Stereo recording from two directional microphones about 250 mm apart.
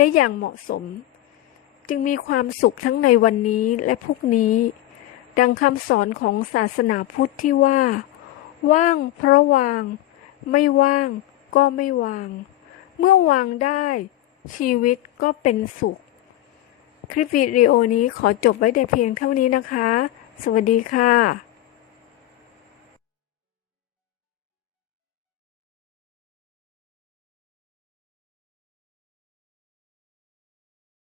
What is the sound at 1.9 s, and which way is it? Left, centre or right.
A woman's voice, left.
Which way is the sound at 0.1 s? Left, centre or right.
Left.